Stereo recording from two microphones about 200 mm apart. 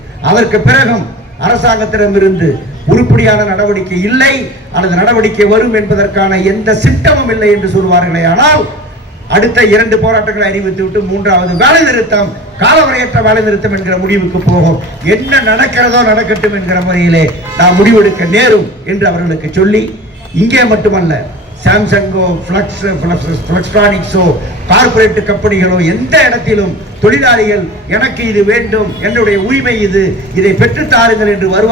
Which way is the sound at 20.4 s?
60° right (ahead or behind).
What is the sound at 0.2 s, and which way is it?
A man's voice, 60° right (ahead or behind).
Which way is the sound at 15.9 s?
60° right (ahead or behind).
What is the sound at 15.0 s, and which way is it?
A man's voice, 60° right (ahead or behind).